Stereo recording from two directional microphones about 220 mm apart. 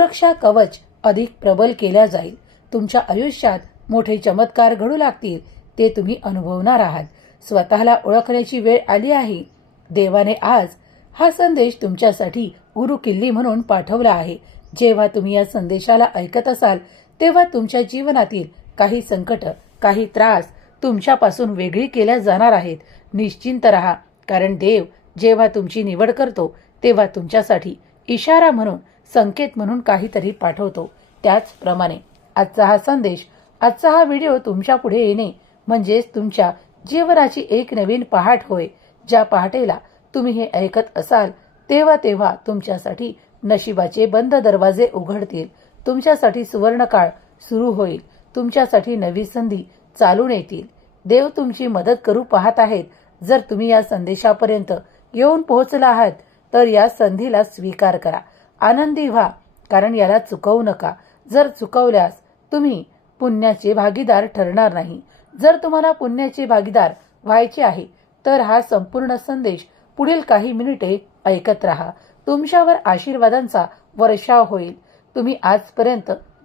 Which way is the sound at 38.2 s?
10° left (ahead or behind).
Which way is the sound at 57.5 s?
10° left (ahead or behind).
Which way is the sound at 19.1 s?
20° left (ahead or behind).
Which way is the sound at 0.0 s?
20° left (ahead or behind).